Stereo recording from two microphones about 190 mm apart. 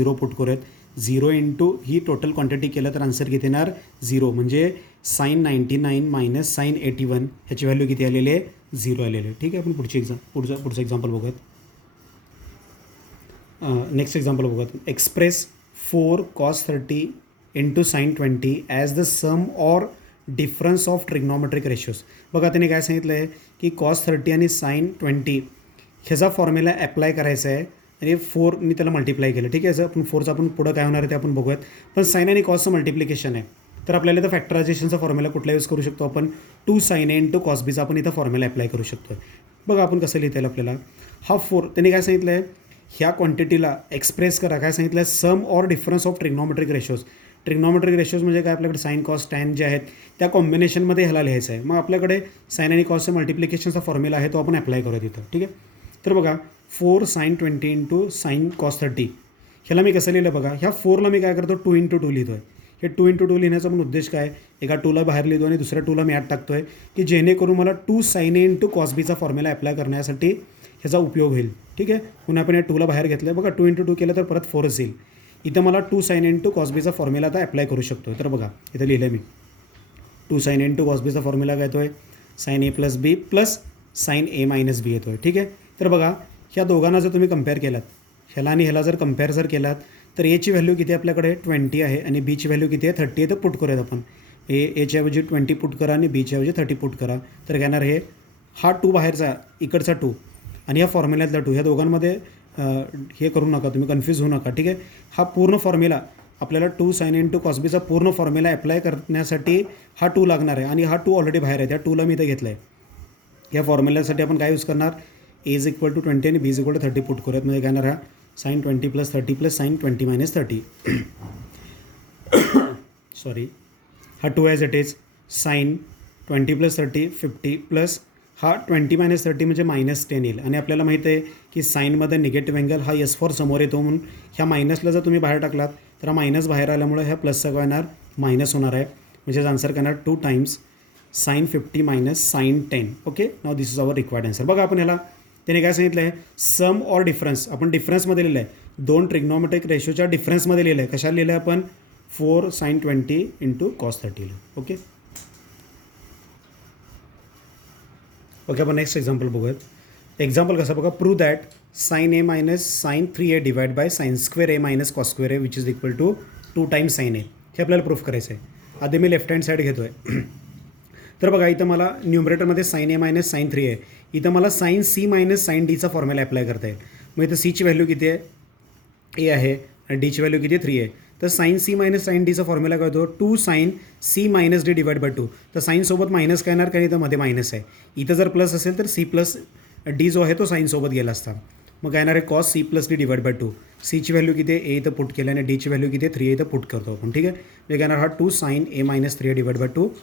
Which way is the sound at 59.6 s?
50° left (ahead or behind).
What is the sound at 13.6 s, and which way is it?
Speech, 50° left (ahead or behind).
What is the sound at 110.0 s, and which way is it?
Speech, 50° left (ahead or behind).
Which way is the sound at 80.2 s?
45° left (ahead or behind).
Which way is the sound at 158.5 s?
45° left (ahead or behind).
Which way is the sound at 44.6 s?
45° left (ahead or behind).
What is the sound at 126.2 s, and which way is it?
Speech, 50° left (ahead or behind).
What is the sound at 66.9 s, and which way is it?
Speech, 50° left (ahead or behind).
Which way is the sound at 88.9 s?
50° left (ahead or behind).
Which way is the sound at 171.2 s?
50° left (ahead or behind).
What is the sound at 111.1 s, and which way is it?
Speech, 50° left (ahead or behind).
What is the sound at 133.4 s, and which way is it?
Speech, 50° left (ahead or behind).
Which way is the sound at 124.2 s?
50° left (ahead or behind).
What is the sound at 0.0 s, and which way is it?
Speech, 50° left (ahead or behind).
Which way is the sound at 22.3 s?
45° left (ahead or behind).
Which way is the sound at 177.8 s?
55° left (ahead or behind).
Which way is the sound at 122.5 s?
60° left (ahead or behind).